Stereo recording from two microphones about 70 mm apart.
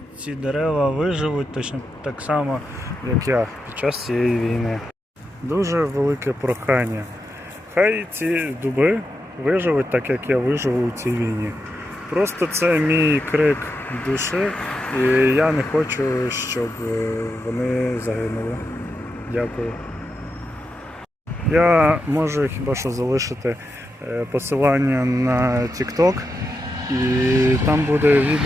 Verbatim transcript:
ці дерева виживуть точно так само, як я під час цієї війни. Дуже велике прохання. Хай ці дуби виживуть так, як я виживу у цій війні. Просто це мій крик душі, і я не хочу, щоб вони загинули. Дякую. Я можу хіба що залишити посилання на TikTok, і там буде відео.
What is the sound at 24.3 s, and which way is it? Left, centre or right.
Speech, right.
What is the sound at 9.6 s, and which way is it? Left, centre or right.
Speech, right.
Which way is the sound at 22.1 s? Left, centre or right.
Right.